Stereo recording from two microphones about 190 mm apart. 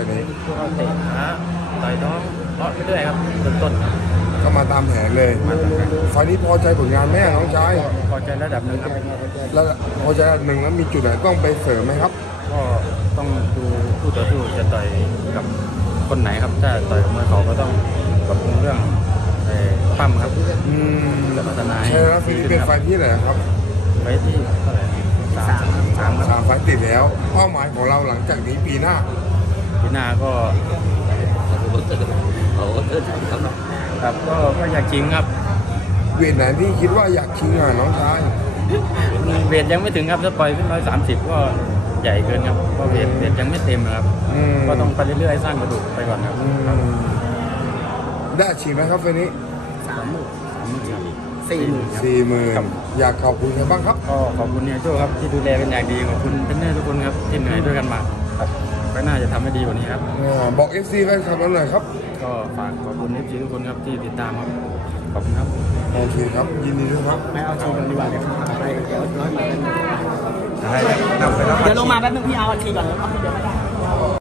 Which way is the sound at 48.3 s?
55° left (ahead or behind).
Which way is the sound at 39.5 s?
5° left (ahead or behind).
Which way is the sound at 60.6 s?
55° left (ahead or behind).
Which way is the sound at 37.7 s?
55° left (ahead or behind).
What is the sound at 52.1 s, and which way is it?
A man's voice, 55° left (ahead or behind).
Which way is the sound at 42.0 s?
10° left (ahead or behind).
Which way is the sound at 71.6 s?
Centre (ahead or behind).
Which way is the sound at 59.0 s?
5° left (ahead or behind).